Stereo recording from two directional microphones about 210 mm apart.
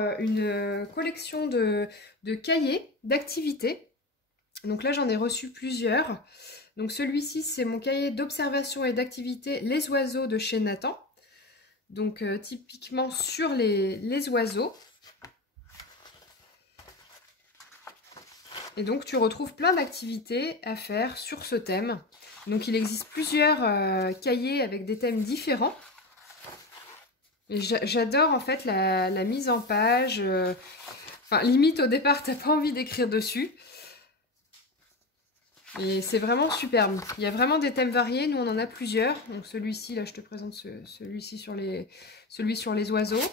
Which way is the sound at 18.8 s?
50° left (ahead or behind).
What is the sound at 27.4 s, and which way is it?
Speech, 50° left (ahead or behind).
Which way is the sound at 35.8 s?
50° left (ahead or behind).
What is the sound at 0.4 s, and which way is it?
Speech, 55° left (ahead or behind).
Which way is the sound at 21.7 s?
50° left (ahead or behind).